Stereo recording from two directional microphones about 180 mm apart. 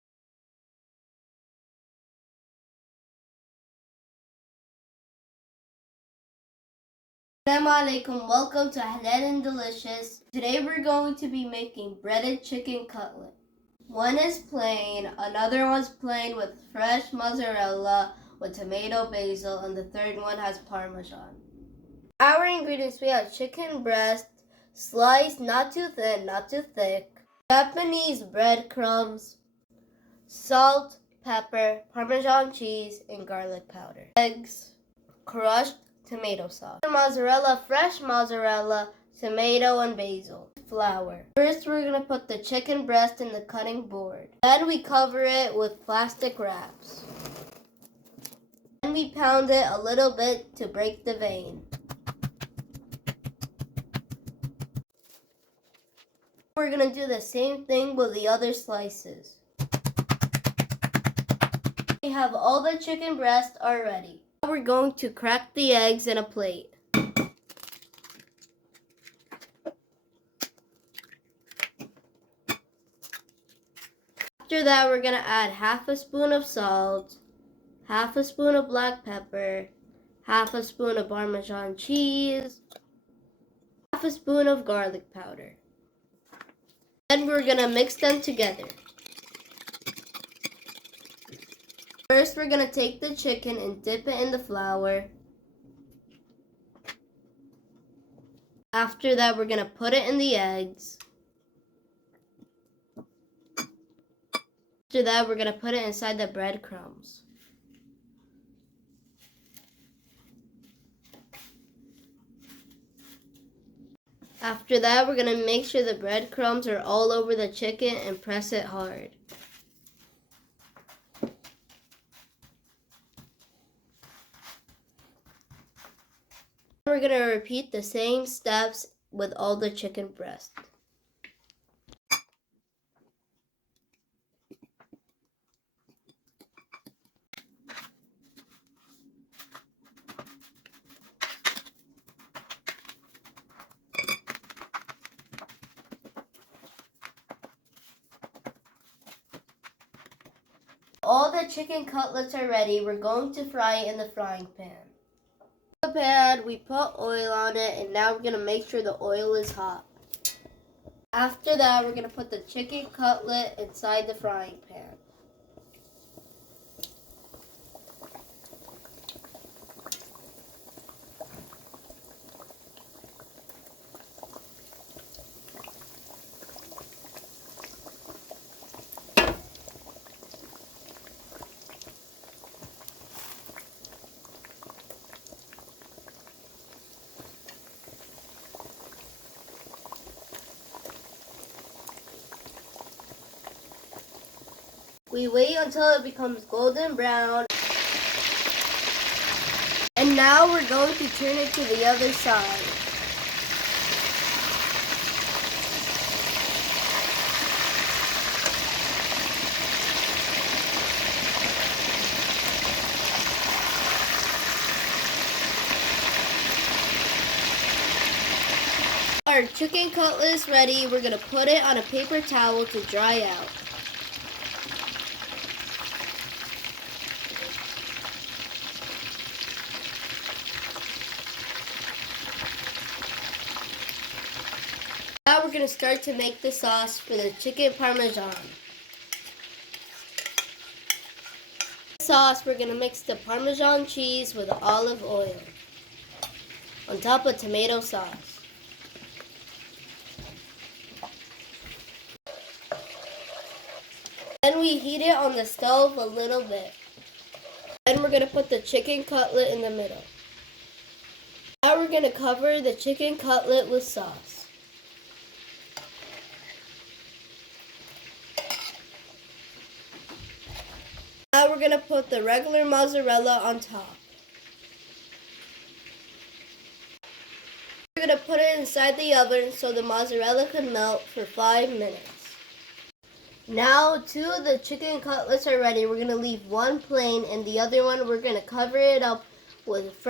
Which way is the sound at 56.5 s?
10° right (ahead or behind).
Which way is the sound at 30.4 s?
5° left (ahead or behind).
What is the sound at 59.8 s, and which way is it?
Music, 10° right (ahead or behind).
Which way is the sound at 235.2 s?
50° left (ahead or behind).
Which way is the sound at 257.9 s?
35° right (ahead or behind).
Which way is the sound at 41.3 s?
15° right (ahead or behind).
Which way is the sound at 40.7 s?
10° left (ahead or behind).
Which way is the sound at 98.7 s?
Centre (ahead or behind).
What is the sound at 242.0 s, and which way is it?
A woman's voice, 35° left (ahead or behind).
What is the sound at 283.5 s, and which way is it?
A woman's voice, 15° left (ahead or behind).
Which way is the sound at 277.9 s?
45° right (ahead or behind).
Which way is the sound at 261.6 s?
35° right (ahead or behind).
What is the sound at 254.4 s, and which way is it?
A woman's voice, 40° left (ahead or behind).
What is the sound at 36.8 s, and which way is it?
Speech, 15° right (ahead or behind).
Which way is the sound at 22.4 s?
15° right (ahead or behind).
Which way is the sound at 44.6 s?
20° right (ahead or behind).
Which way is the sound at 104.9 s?
Centre (ahead or behind).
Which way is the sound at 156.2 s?
10° right (ahead or behind).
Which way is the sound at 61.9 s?
5° right (ahead or behind).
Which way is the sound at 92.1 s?
15° left (ahead or behind).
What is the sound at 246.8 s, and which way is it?
A woman's voice, 35° left (ahead or behind).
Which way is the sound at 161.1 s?
20° right (ahead or behind).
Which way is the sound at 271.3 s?
45° right (ahead or behind).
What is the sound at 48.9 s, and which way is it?
A woman's voice, 15° right (ahead or behind).